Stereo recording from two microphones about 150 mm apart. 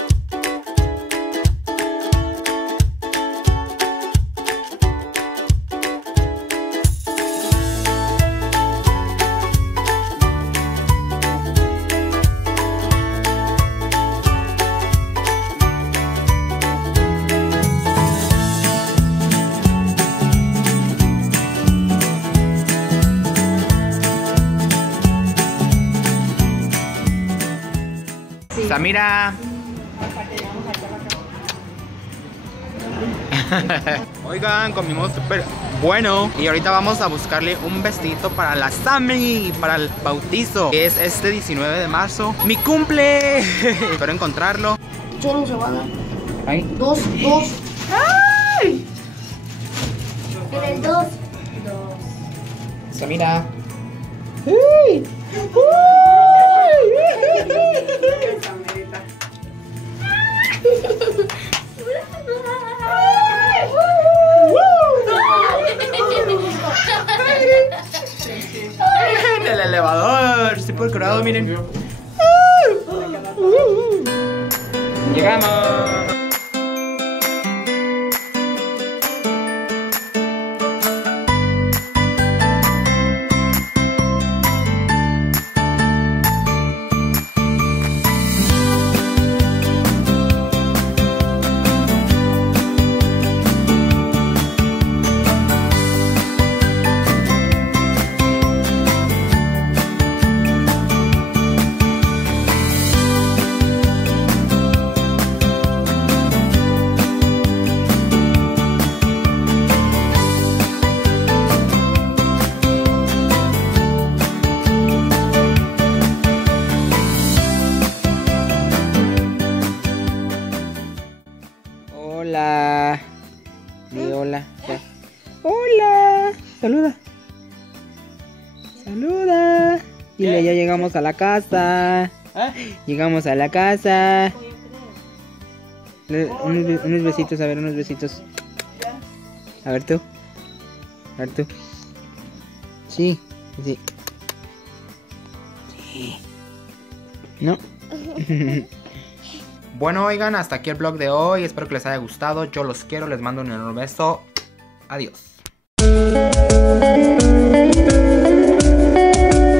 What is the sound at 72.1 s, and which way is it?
Music, 10° right (ahead or behind).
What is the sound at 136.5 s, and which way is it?
A man's voice, 20° left (ahead or behind).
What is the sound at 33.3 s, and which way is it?
A woman's voice, centre (ahead or behind).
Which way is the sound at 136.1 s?
5° left (ahead or behind).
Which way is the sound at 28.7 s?
10° left (ahead or behind).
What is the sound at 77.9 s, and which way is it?
Music, 15° left (ahead or behind).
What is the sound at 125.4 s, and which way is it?
Music, 15° left (ahead or behind).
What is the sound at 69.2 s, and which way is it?
Music, 5° right (ahead or behind).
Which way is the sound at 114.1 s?
Centre (ahead or behind).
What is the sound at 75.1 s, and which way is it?
Speech, 15° right (ahead or behind).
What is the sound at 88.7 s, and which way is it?
Music, centre (ahead or behind).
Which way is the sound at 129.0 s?
10° left (ahead or behind).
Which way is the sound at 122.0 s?
5° left (ahead or behind).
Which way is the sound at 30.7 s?
10° right (ahead or behind).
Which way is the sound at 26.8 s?
Centre (ahead or behind).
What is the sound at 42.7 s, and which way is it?
Speech, 5° right (ahead or behind).